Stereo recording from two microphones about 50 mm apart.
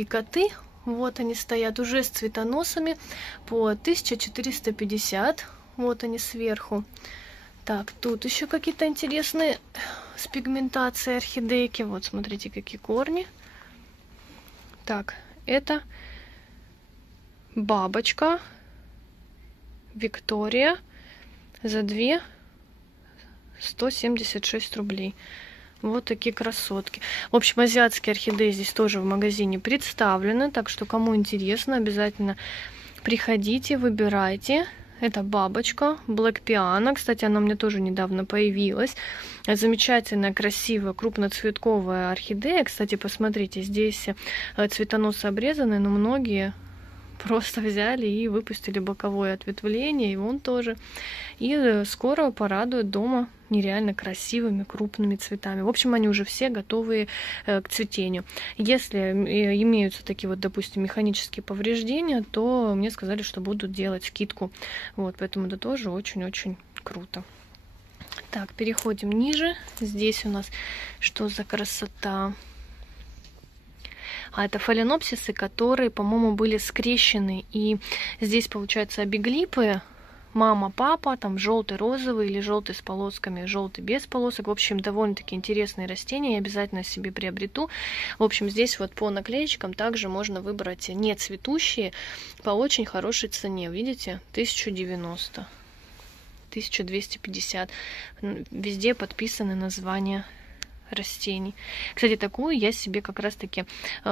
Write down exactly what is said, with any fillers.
И коты, вот они стоят уже с цветоносами по тысяча четыреста пятьдесят. Вот они сверху. Так, тут еще какие-то интересные с пигментацией орхидейки. Вот, смотрите, какие корни. Так, это бабочка Виктория за две сто семьдесят шесть рублей. Вот такие красотки. В общем, азиатские орхидеи здесь тоже в магазине представлены. Так что, кому интересно, обязательно приходите, выбирайте. Это бабочка Black Piano. Кстати, она у меня тоже недавно появилась. Замечательная, красивая, крупноцветковая орхидея. Кстати, посмотрите, здесь цветоносы обрезаны, но многие просто взяли и выпустили боковое ответвление, и вон тоже. И скоро порадуют дома нереально красивыми крупными цветами. В общем, они уже все готовы к цветению. Если имеются такие вот, допустим, механические повреждения, то мне сказали, что будут делать скидку. Вот, поэтому это тоже очень-очень круто. Так, переходим ниже. Здесь у нас что за красота? А это фаленопсисы, которые, по-моему, были скрещены. И здесь, получается, обиглипы. Мама, папа, там желтый, розовый или желтый с полосками, желтый без полосок. В общем, довольно-таки интересные растения. Я обязательно себе приобрету. В общем, здесь вот по наклеечкам также можно выбрать не цветущие по очень хорошей цене. Видите? тысяча девяносто. тысяча двести пятьдесят. Везде подписаны названия растений. Кстати, такую я себе как раз-таки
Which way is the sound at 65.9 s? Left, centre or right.
Centre.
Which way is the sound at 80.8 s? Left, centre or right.
Left.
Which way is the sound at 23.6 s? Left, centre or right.
Left.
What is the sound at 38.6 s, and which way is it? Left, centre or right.
Speech, left.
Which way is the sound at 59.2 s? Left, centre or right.
Left.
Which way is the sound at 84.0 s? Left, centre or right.
Left.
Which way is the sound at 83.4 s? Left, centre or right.
Left.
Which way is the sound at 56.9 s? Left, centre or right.
Left.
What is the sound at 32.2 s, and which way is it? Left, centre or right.
Speech, left.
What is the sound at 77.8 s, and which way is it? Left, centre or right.
Speech, left.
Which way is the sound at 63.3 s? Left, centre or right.
Left.